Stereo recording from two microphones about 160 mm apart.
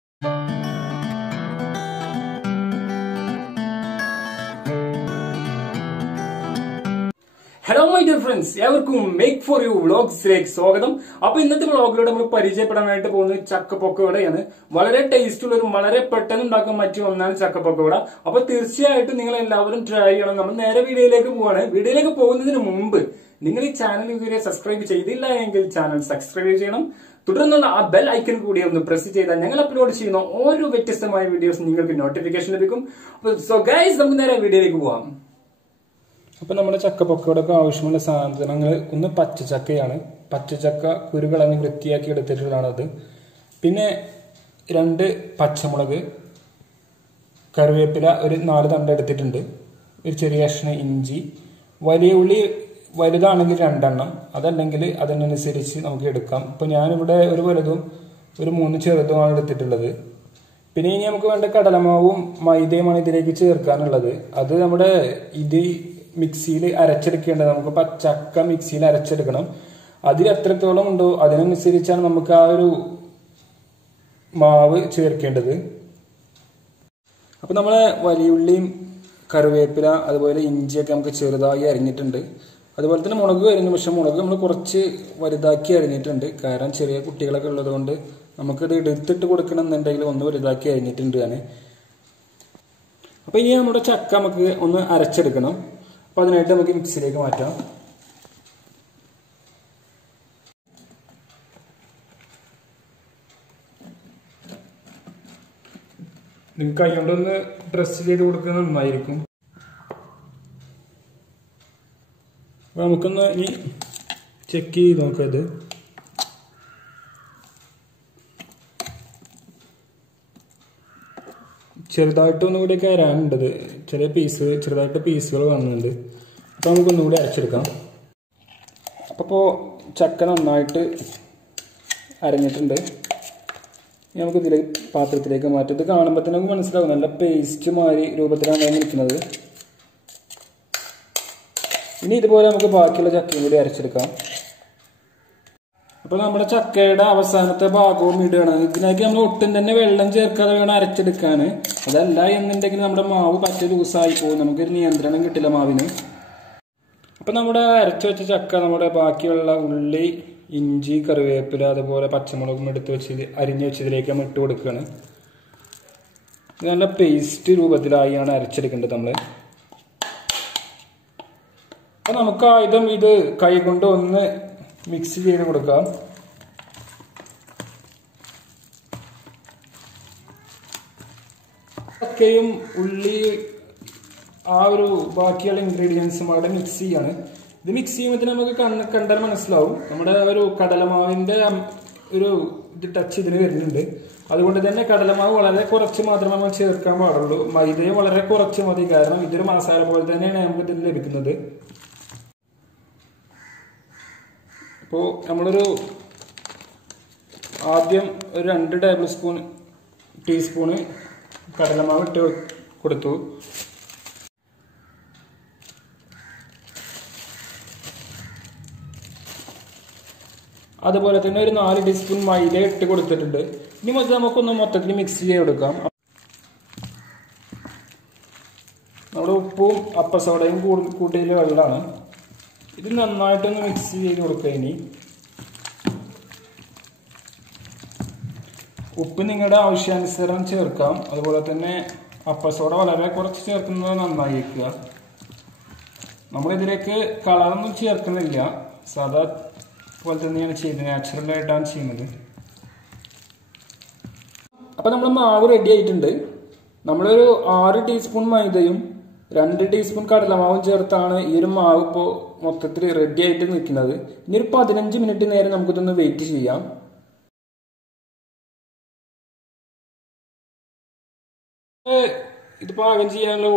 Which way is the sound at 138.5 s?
55° left (ahead or behind).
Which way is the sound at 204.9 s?
40° left (ahead or behind).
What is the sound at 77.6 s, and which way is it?
A man's voice, 35° left (ahead or behind).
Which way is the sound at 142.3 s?
30° left (ahead or behind).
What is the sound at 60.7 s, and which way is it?
A man's voice, 25° right (ahead or behind).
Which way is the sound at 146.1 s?
40° left (ahead or behind).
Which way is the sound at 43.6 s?
45° right (ahead or behind).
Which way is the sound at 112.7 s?
40° left (ahead or behind).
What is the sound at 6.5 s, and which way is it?
Music, centre (ahead or behind).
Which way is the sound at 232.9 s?
50° left (ahead or behind).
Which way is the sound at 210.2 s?
50° left (ahead or behind).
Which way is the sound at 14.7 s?
15° left (ahead or behind).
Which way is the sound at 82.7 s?
35° left (ahead or behind).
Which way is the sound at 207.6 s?
40° left (ahead or behind).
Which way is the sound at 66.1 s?
25° right (ahead or behind).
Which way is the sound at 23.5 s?
15° left (ahead or behind).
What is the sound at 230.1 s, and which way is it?
A man's voice, 45° left (ahead or behind).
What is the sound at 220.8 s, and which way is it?
A man's voice, 40° left (ahead or behind).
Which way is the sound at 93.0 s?
40° left (ahead or behind).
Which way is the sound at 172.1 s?
40° left (ahead or behind).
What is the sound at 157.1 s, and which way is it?
Speech, 40° left (ahead or behind).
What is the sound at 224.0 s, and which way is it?
A man's voice, 45° left (ahead or behind).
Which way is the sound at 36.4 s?
25° right (ahead or behind).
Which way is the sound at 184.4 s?
65° left (ahead or behind).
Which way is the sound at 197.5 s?
65° left (ahead or behind).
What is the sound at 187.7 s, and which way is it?
A man's voice, 60° left (ahead or behind).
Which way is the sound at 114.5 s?
60° left (ahead or behind).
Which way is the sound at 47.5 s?
40° right (ahead or behind).